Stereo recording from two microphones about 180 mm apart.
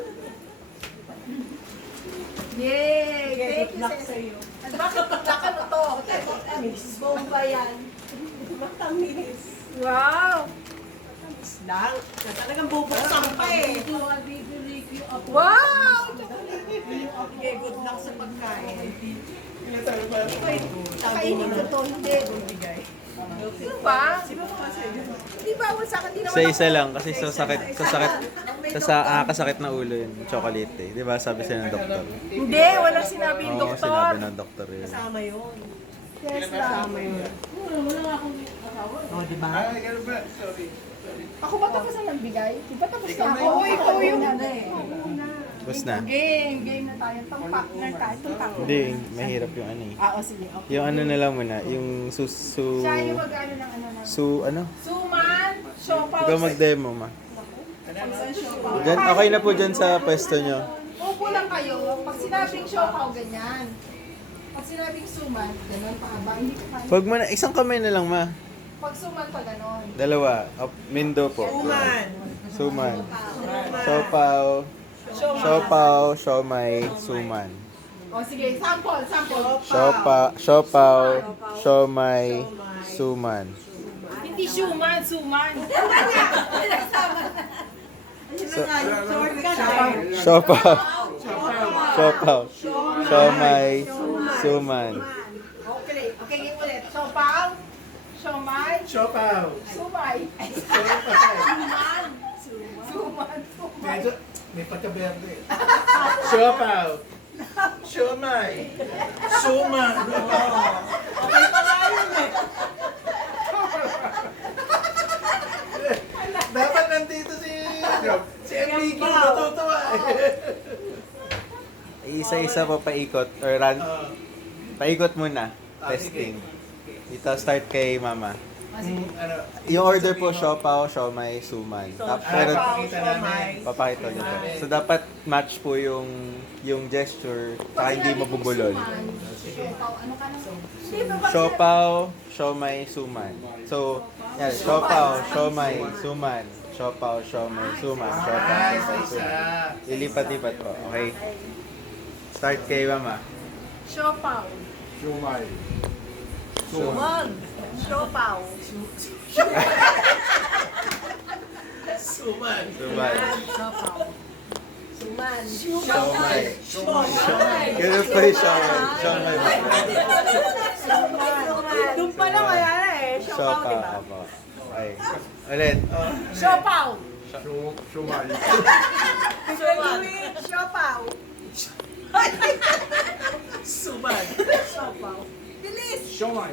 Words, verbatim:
Yay! Thank you sa iyo. At bakit naglakad mo to? Bomba yan. Matamis. Wow! Matamis lang. Talagang bubuksan pa eh. Wow! Okay, good luck sa pagkain. Kakainin ko to, hindi. Ano ba? Hindi bawal sa akin, di naman. Sa isa lang, kasi sa sakit, sa sakit, sa ah, kasakit na ulo yun, chocolate eh. Di ba sabi sa'yo ng doktor? Hindi, walang sinabi yung doktor. Oo, sinabi ng doktor yun. Kasama yun. Yes, kasama yun. Wala nga akong asawa. Oo, di ba? Sorry. Ako ba tapos ang nagbigay? Di ba tapos na ako? Oo, ikaw yung ano eh. Tapos na. Game, game na tayo. Itong partner tayo. Itong partner. Hindi, mahirap yung ano eh. Ah, o sige. Okay. Yung ano na lang muna, yung su... su siya yung mag-ano ng ano lang. Su, ano? Suman, siopaw. Ikaw mag-demo, ma. Diyan, okay na po dyan sa pwesto nyo. Upo lang kayo. Pag sinabing siopaw, ganyan. Pag sinabing suman, gano'n pa ba? Hindi ko pa. Pag mo na, isang kamay na lang, ma. Pag suman pa gano'n. Dalawa. Oh, Mindo po. Suman. Suman. Siopaw. Siopaw, siomay, suman. O sige, sample, sample. Siopaw, siopaw, siomay, suman. Hindi suman, suman. Siopaw, siopaw, siomay, suman. Okay, okay, ulit. Siopaw, siomay, siopaw, sumay. Suman, suman, suman. May pagka-berde. Siopaw. Siomay. Suman. Okay pala yun eh. Dapat nandito si... Si Enrique natutuwa eh. Isa-isa po paikot. Or run. Paikot muna. Testing. Ito start kay mama. Mm, ano, yung order po, siopaw, siomay, suman. So, pero papakita nyo po. So dapat match po yung yung gesture para hindi mabubulol. Siopaw, siomay, suman. So, yan, siopaw, siomay, suman. Siopaw, siomay, suman. Siopaw, siomay, suman. Ilipat-lipat po. Okay. Start kay mama. Siopaw. Siomay. Suman. Siopaw. Suman. Suman. Siopaw. Suman. Siomay. Siomay. Ganun pa rin siomay. Siomay. Doon pa lang kaya na eh. Siopaw, diba? Okay. Ulit. Siopaw. Siomay. Siopaw. Suman. Siopaw. Bilis! Siomay.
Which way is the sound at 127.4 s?
5° left (ahead or behind).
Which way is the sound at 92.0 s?
10° left (ahead or behind).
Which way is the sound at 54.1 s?
15° left (ahead or behind).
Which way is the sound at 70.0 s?
10° left (ahead or behind).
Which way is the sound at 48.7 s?
10° left (ahead or behind).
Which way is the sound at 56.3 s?
10° right (ahead or behind).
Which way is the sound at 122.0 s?
10° left (ahead or behind).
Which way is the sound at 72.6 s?
15° left (ahead or behind).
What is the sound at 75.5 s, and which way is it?
Speech, 15° right (ahead or behind).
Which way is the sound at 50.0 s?
45° right (ahead or behind).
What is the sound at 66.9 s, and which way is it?
Speech, 10° left (ahead or behind).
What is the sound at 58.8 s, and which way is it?
A man's voice, 15° right (ahead or behind).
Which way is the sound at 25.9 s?
5° right (ahead or behind).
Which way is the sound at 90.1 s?
20° left (ahead or behind).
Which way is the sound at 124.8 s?
10° left (ahead or behind).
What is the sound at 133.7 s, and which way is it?
Speech, 10° left (ahead or behind).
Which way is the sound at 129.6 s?
15° left (ahead or behind).